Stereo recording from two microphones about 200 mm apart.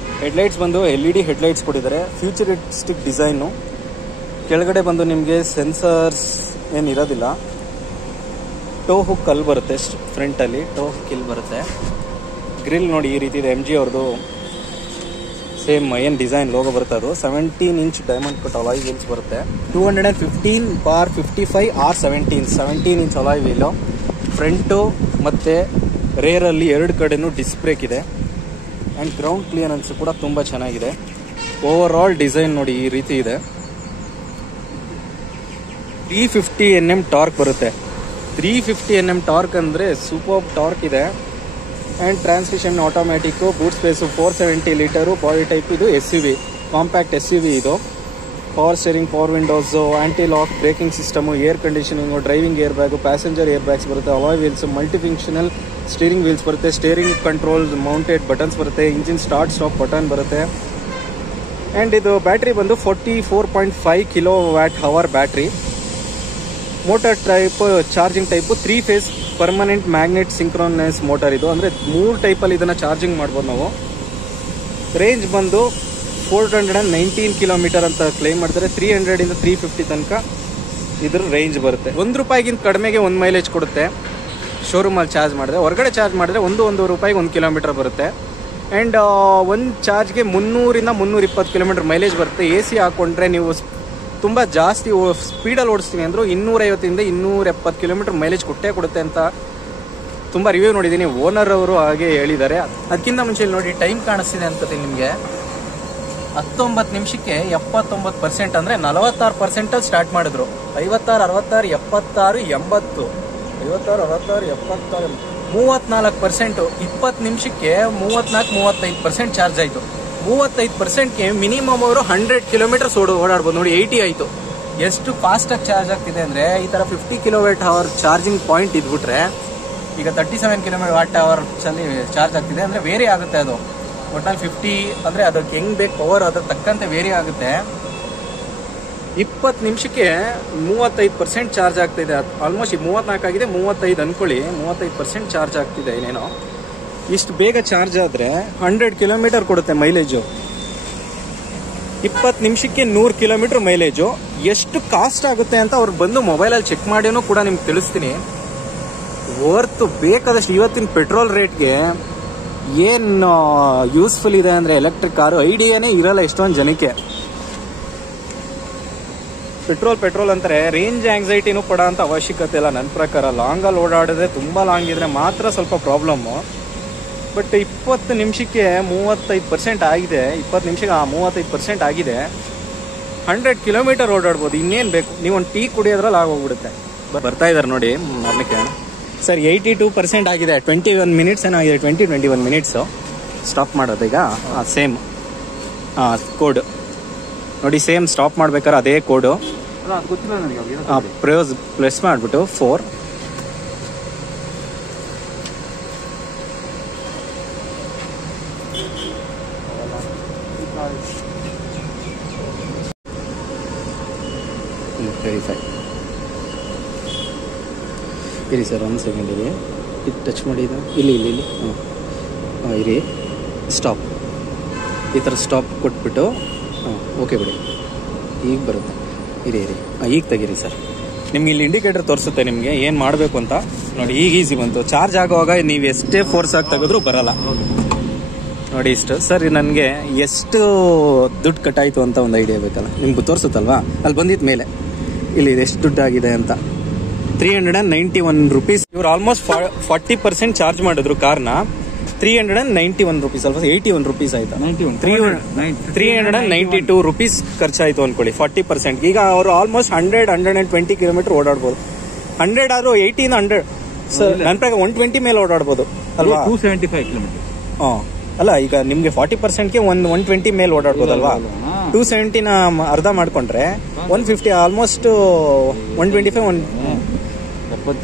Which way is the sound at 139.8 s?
Centre (ahead or behind).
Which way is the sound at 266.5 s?
45° left (ahead or behind).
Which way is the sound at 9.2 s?
10° left (ahead or behind).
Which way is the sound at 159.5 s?
10° left (ahead or behind).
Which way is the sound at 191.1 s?
50° left (ahead or behind).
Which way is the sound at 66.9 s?
15° right (ahead or behind).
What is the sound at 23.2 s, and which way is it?
Speech, 10° left (ahead or behind).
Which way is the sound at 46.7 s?
20° right (ahead or behind).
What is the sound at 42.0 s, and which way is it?
Speech, 20° right (ahead or behind).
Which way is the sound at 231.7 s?
15° left (ahead or behind).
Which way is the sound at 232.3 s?
5° left (ahead or behind).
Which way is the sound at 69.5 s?
10° right (ahead or behind).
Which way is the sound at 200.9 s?
Centre (ahead or behind).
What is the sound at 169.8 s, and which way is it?
Speech, centre (ahead or behind).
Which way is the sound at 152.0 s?
10° left (ahead or behind).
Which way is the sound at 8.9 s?
25° left (ahead or behind).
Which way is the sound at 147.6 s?
45° right (ahead or behind).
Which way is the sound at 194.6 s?
Centre (ahead or behind).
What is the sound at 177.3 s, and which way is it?
Speech, 5° left (ahead or behind).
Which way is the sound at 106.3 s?
5° left (ahead or behind).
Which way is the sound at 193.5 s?
15° right (ahead or behind).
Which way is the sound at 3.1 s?
15° left (ahead or behind).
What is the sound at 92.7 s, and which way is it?
Speech, centre (ahead or behind).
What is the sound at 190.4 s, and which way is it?
Speech, 20° left (ahead or behind).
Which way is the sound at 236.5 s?
25° left (ahead or behind).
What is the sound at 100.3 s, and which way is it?
Speech, centre (ahead or behind).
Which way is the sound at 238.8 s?
10° left (ahead or behind).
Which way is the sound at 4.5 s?
Centre (ahead or behind).